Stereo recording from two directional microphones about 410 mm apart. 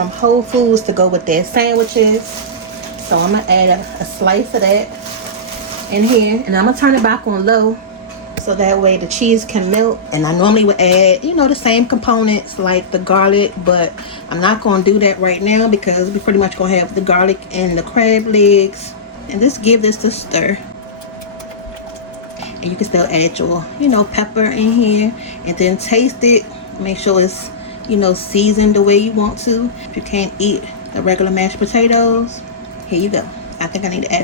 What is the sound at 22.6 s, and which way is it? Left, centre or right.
A woman's voice, centre.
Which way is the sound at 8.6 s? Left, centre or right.
Centre.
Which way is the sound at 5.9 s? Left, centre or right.
Right.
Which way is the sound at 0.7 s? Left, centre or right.
Centre.